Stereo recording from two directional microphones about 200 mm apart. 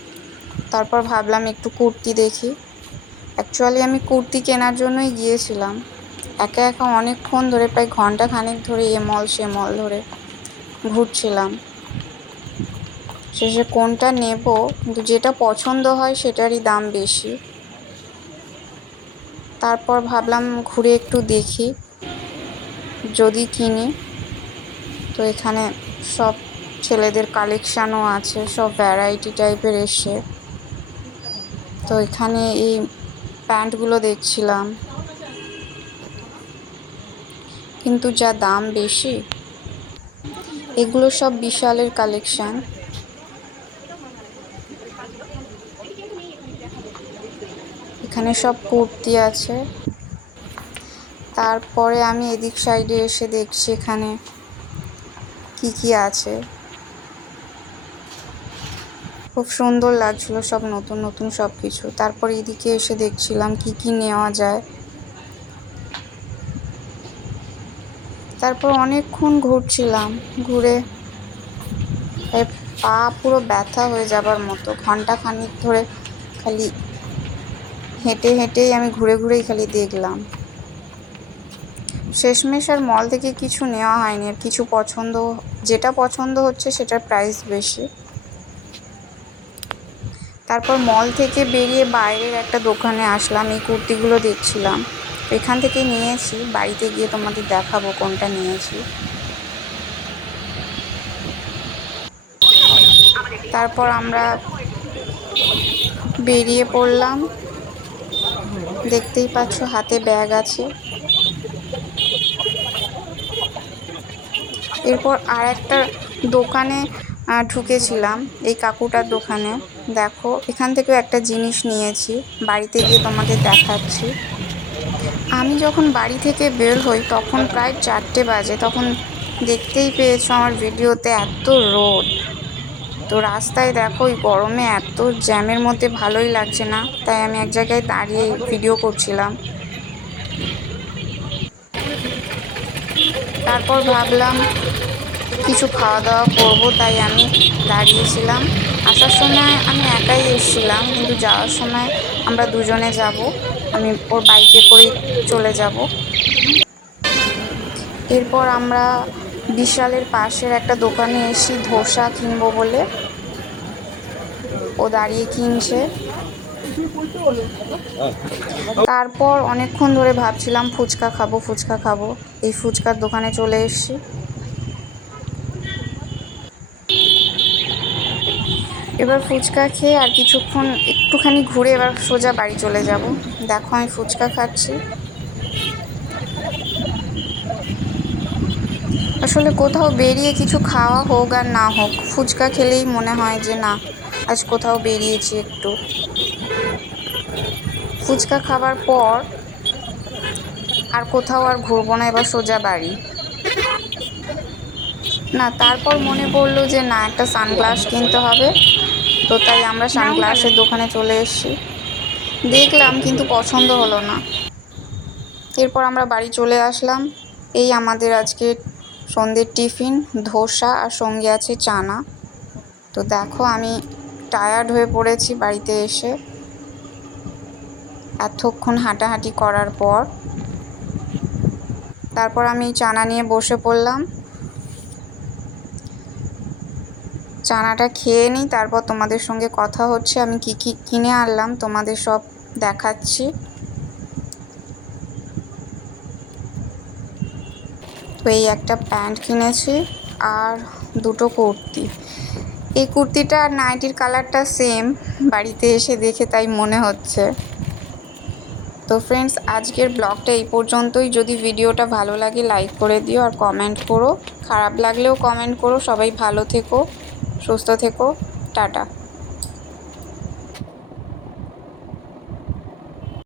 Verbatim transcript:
তারপর ভাবলাম একটু কুর্তি দেখি। অ্যাকচুয়ালি আমি কুর্তি কেনার জন্যই গিয়েছিলাম। একা একা অনেকক্ষণ ধরে, প্রায় ঘন্টা খানেক ধরে এ মল সে মল ধরে ঘুরছিলাম। শেষে কোনটা নেব, কিন্তু যেটা পছন্দ হয় সেটারই দাম বেশি। তারপর ভাবলাম ঘুরে একটু দেখি যদি কিনি। তো এখানে সব ছেলেদের কালেকশানও আছে, সব ভ্যারাইটি টাইপের এসে। তো এখানে এই প্যান্টগুলো দেখছিলাম, কিন্তু যা দাম বেশি। এগুলো সব বিশালের কালেকশান। এখানে সব কুর্তি আছে। তারপরে আমি এদিক সাইডে এসে দেখছি এখানে কি কি আছে। খুব সুন্দর লাগছিল সব নতুন নতুন সব কিছু। তারপর এদিকে এসে দেখছিলাম কি কি নেওয়া যায়। তারপর অনেকক্ষণ ঘুরছিলাম, ঘুরে পা পুরো ব্যথা হয়ে যাবার মতো। ঘন্টা খানিক ধরে খালি হেঁটে হেঁটেই আমি ঘুরে ঘুরেই খালি দেখলাম। শেষমেশ আর মল থেকে কিছু নেওয়া হয়নি। আর কিছু পছন্দ, যেটা পছন্দ হচ্ছে সেটার প্রাইস বেশি। তারপর মল থেকে বেরিয়ে বাইরের একটা দোকানে আসলাম, এই কুর্তিগুলো দেখছিলাম। এখান থেকে নিয়েছি, বাড়িতে গিয়ে তোমাদের দেখাবো কোনটা নিয়েছি। তারপর আমরা বেরিয়ে পড়লাম। দেখতেই পাচ্ছ হাতে ব্যাগ আছে। এরপর আর একটা দোকানে ঢুকেছিলাম, এই কাকুটার দোকানে। দেখো এখান থেকেও একটা জিনিস নিয়েছি, বাড়িতে গিয়ে তোমাদের দেখাচ্ছি। আমি যখন বাড়ি থেকে বের হই তখন প্রায় চারটে বাজে। তখন দেখতেই পেয়েছো আমার ভিডিওতে এত রোদ। তো রাস্তায় দেখো ওই গরমে এত জ্যামের মধ্যে ভালোই লাগছে না, তাই আমি এক জায়গায় দাঁড়িয়ে ভিডিও করছিলাম। তারপর ভাবলাম কিছু খাওয়া দাওয়া করবো, তাই আমি দাঁড়িয়েছিলাম। আসার সময় আমি একাই এসেছিলাম, কিন্তু যাওয়ার সময় আমরা দুজনে যাব। আমি ওর বাইকে করেই চলে যাব। এরপর আমরা বিশালের পাশের একটা দোকানে এসে ধোসা কিনবো বলে ও দাঁড়িয়ে কিনছে। তারপর অনেকক্ষণ ধরে ভাবছিলাম ফুচকা খাবো ফুচকা খাবো এই ফুচকার দোকানে চলে এসেছি। এবার ফুচকা খেয়ে আর কিছুক্ষণ একটুখানি ঘুরে এবার সোজা বাড়ি চলে যাব। দেখো আমি ফুচকা খাচ্ছি। আসলে কোথাও বেরিয়ে কিছু খাওয়া হোক আর না হোক, ফুচকা খেলেই মনে হয় যে না আজ কোথাও বেরিয়েছি একটু। ফুচকা খাবার পর আর কোথাও আর ঘুরবো না, এবার সোজা বাড়ি। না তারপর মনে পড়লো যে না একটা সানগ্লাস কিনতে হবে, তো তাই আমরা সানগ্লাসের দোকানে চলে এসেছি। দেখলাম কিন্তু পছন্দ হলো না। এরপর আমরা বাড়ি চলে আসলাম। এই আমাদের আজকে সন্ধ্যের টিফিন, ধোসা আর সঙ্গে আছে চানা। তো দেখো আমি টায়ার্ড হয়ে পড়েছি বাড়িতে এসে এতক্ষণ হাঁটাহাঁটি করার পর। তারপর আমি চানা নিয়ে বসে পড়লাম। চানাটা খেয়ে নিই, তারপর তোমাদের সঙ্গে কথা হচ্ছে। আমি কি কি কিনে আনলাম তোমাদের সব দেখাচ্ছি। তো এই একটা প্যান্ট কিনেছি আর দুটো কুর্তি। এই কুর্তিটা আর নাইটির কালারটা সেম, বাড়িতে এসে দেখে তাই মনে হচ্ছে। তো ফ্রেন্ডস আজকের ব্লগটা এই পর্যন্তই। যদি ভিডিওটা ভালো লাগে লাইক করে দিও আর কমেন্ট করো, খারাপ লাগলেও কমেন্ট করো। সবাই ভালো থেকো, সুস্থ থেকো, টাটা।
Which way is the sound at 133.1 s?
10° left (ahead or behind).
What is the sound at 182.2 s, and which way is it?
Speech, 5° left (ahead or behind).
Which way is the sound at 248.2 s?
25° left (ahead or behind).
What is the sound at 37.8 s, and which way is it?
A woman's voice, 20° left (ahead or behind).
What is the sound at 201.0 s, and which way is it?
A woman's voice, 15° left (ahead or behind).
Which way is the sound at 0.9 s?
15° left (ahead or behind).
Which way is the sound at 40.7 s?
20° left (ahead or behind).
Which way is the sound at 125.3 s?
15° left (ahead or behind).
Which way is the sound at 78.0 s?
20° left (ahead or behind).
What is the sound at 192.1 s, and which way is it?
A woman's voice, 15° left (ahead or behind).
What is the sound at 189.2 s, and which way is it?
A woman's voice, 15° left (ahead or behind).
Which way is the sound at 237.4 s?
20° left (ahead or behind).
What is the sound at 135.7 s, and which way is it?
Speech, 15° left (ahead or behind).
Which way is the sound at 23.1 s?
20° left (ahead or behind).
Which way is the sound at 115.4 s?
20° left (ahead or behind).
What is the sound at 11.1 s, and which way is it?
A woman's voice, 20° left (ahead or behind).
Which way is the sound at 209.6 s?
20° left (ahead or behind).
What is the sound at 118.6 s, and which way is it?
Speech, centre (ahead or behind).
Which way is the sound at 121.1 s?
15° left (ahead or behind).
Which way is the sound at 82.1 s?
15° left (ahead or behind).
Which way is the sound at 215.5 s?
25° left (ahead or behind).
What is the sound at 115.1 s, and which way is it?
Speech, 5° left (ahead or behind).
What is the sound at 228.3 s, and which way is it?
A woman's voice, 25° left (ahead or behind).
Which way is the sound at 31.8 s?
25° left (ahead or behind).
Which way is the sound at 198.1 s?
20° left (ahead or behind).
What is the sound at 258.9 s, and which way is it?
A woman's voice, 25° left (ahead or behind).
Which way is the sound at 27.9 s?
5° left (ahead or behind).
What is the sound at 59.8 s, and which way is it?
A woman's voice, 20° left (ahead or behind).